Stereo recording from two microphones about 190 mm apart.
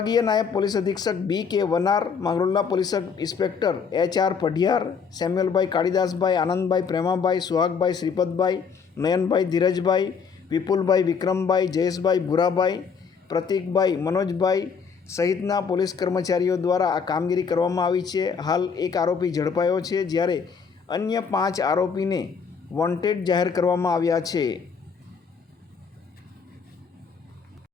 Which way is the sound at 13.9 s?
15° left (ahead or behind).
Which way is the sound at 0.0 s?
20° left (ahead or behind).